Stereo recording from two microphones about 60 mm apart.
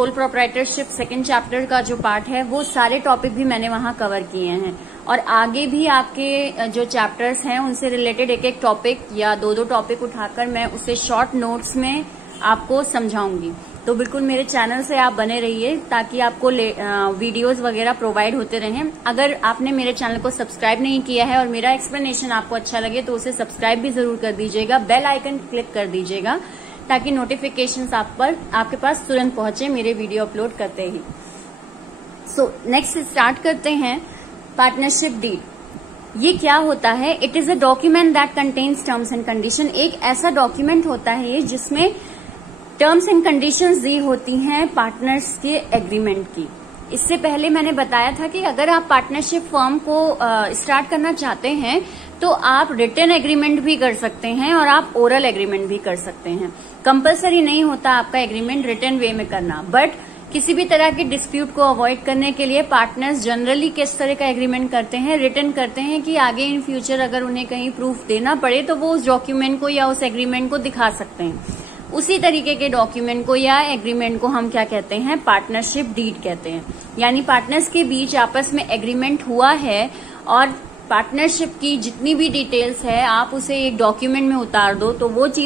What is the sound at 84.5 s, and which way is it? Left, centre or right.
A woman's voice, right.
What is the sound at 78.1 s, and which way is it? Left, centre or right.
A woman's voice, centre.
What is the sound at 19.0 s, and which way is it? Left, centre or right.
A woman's voice, right.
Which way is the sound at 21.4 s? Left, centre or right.
Centre.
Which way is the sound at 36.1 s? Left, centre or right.
Right.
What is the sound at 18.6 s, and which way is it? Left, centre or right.
A woman's voice, centre.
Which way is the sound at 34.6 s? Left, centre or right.
Right.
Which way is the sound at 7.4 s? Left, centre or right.
Right.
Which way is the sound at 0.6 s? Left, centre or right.
Right.